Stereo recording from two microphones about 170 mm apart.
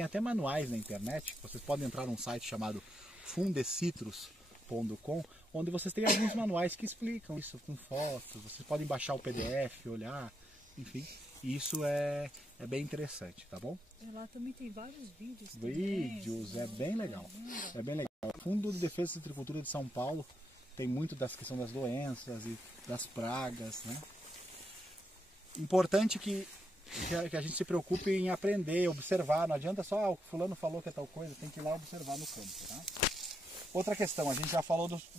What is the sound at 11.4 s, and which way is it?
Speech, 5° right (ahead or behind).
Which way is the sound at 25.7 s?
Centre (ahead or behind).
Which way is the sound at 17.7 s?
15° left (ahead or behind).